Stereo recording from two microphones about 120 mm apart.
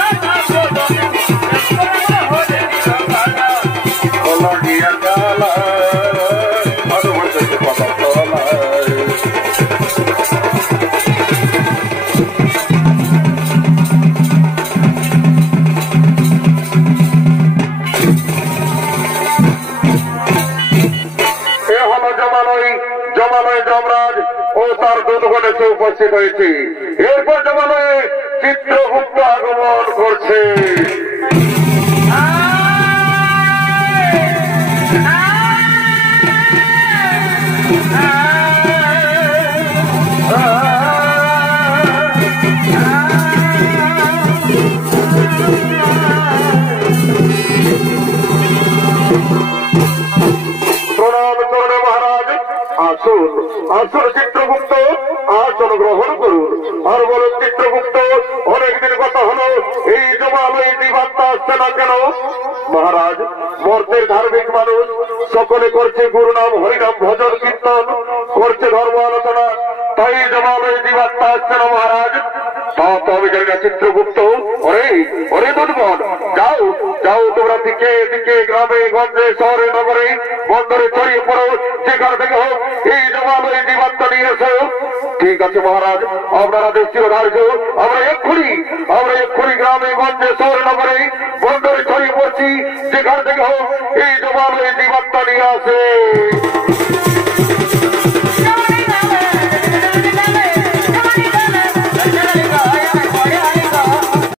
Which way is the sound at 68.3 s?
20° right (ahead or behind).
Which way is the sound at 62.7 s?
25° right (ahead or behind).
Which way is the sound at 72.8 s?
5° right (ahead or behind).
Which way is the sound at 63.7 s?
25° right (ahead or behind).